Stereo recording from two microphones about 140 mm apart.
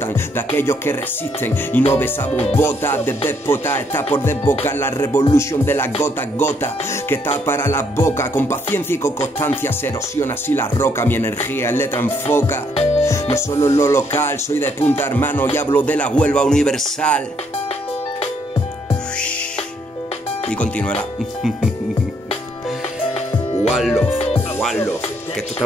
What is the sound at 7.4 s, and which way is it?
Music, 15° left (ahead or behind).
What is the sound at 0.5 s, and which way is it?
Music, 15° left (ahead or behind).